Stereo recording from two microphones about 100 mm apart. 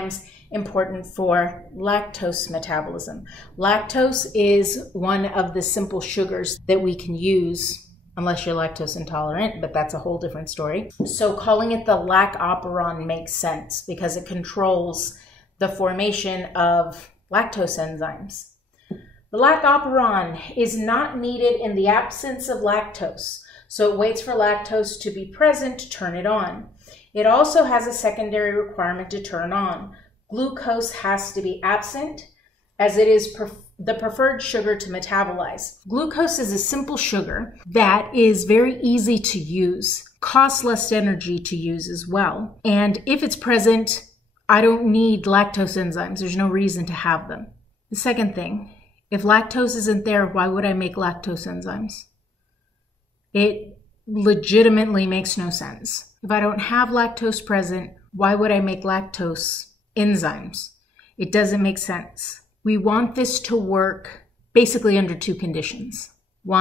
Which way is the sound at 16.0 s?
10° left (ahead or behind).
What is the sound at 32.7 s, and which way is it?
Speech, 10° left (ahead or behind).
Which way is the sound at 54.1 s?
15° left (ahead or behind).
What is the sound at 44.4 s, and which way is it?
Speech, 15° left (ahead or behind).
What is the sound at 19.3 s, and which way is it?
Speech, 15° left (ahead or behind).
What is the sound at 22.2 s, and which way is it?
Speech, 15° left (ahead or behind).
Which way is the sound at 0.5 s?
15° left (ahead or behind).